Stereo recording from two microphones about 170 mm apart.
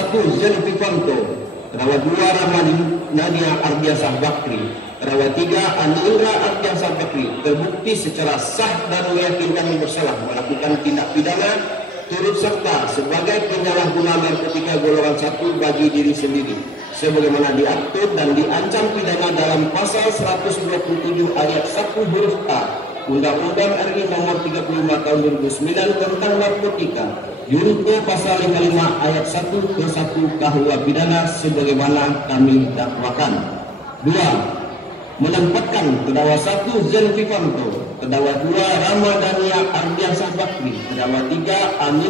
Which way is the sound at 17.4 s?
45° left (ahead or behind).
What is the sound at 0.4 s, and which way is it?
Speech, 45° left (ahead or behind).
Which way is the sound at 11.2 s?
45° left (ahead or behind).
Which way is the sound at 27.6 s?
40° left (ahead or behind).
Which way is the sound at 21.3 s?
40° left (ahead or behind).